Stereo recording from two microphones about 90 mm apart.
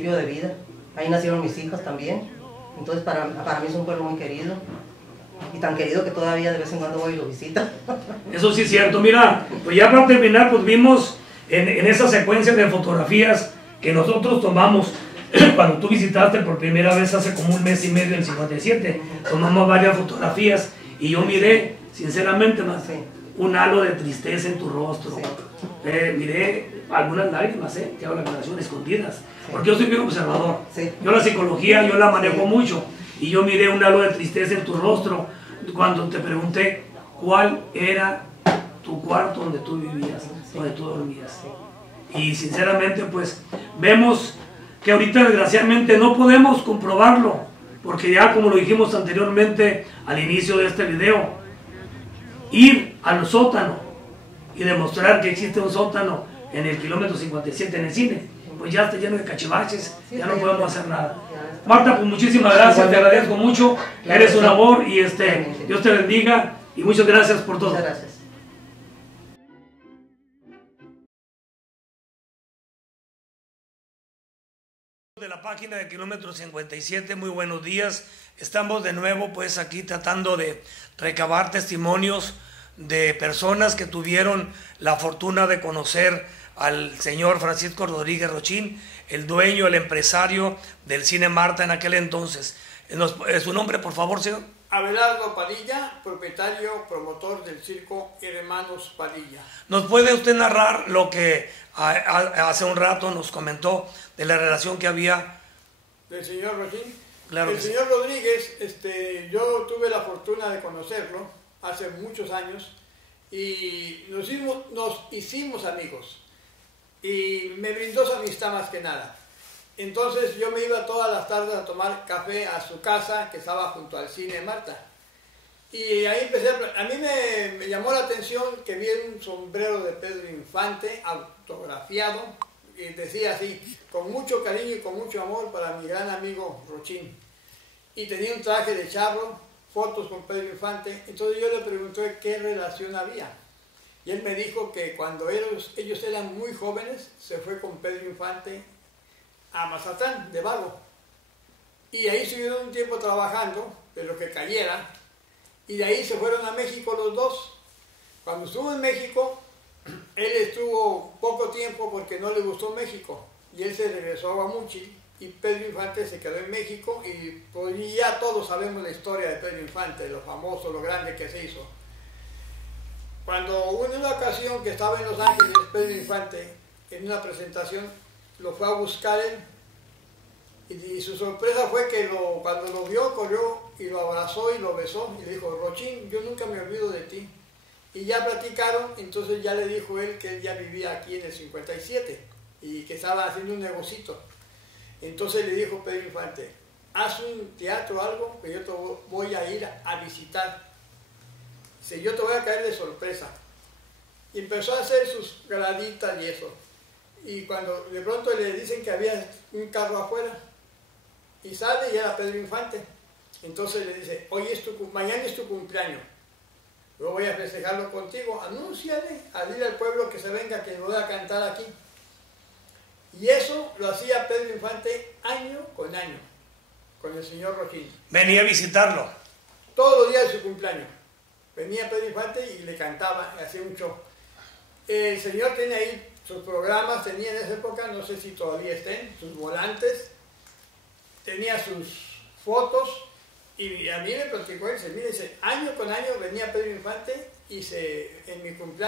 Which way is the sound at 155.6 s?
55° left (ahead or behind).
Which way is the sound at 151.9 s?
70° left (ahead or behind).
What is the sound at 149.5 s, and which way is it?
Speech, 60° left (ahead or behind).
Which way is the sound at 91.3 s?
25° right (ahead or behind).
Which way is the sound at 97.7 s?
45° left (ahead or behind).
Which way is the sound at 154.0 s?
55° left (ahead or behind).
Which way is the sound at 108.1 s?
65° left (ahead or behind).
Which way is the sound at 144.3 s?
60° left (ahead or behind).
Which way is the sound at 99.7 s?
20° right (ahead or behind).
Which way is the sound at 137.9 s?
65° left (ahead or behind).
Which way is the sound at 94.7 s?
55° left (ahead or behind).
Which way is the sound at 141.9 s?
65° left (ahead or behind).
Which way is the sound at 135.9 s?
60° left (ahead or behind).